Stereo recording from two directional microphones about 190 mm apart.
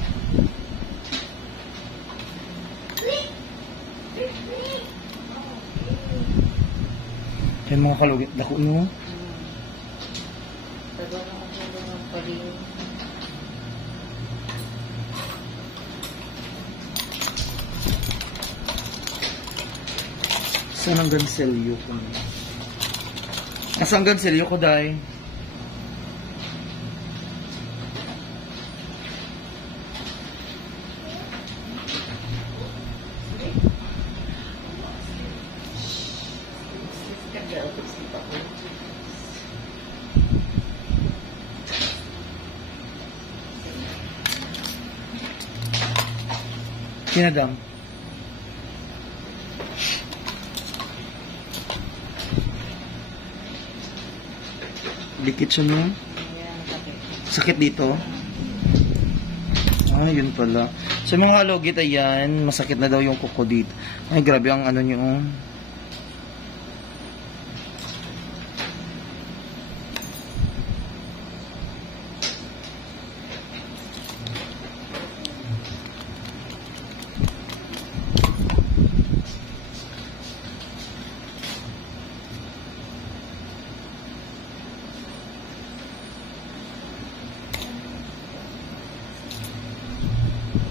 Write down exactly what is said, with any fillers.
Yan mga kalugit dako no. Taga na ako ng paling. Saan hanggang selyo ko? Nasa hanggang selyo ko dahil? Kinadam. Dikit siya no? Sakit dito? Ah, yun pala. So mga kalugit, ayan, masakit na daw yung kuko dito. Ay, grabe ang ano nyo.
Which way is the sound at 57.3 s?
65° left (ahead or behind).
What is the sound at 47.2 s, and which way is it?
Speech, 55° left (ahead or behind).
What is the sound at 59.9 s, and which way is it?
Speech, 60° left (ahead or behind).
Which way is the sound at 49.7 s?
45° left (ahead or behind).